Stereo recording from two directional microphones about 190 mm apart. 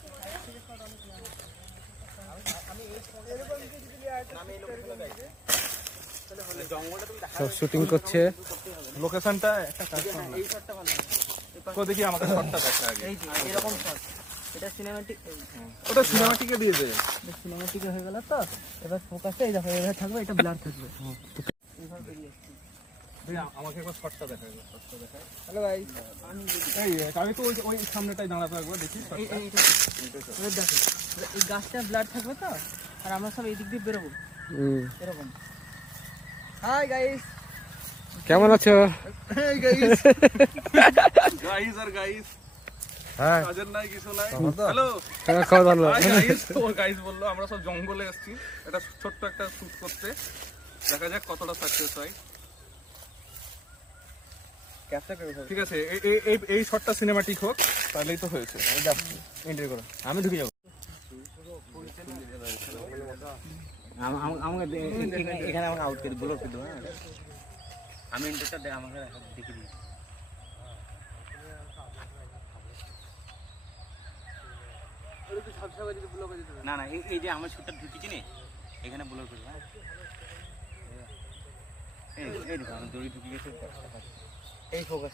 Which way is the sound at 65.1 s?
10° left (ahead or behind).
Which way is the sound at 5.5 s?
10° right (ahead or behind).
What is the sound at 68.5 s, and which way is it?
Speech, 5° right (ahead or behind).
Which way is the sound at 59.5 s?
10° left (ahead or behind).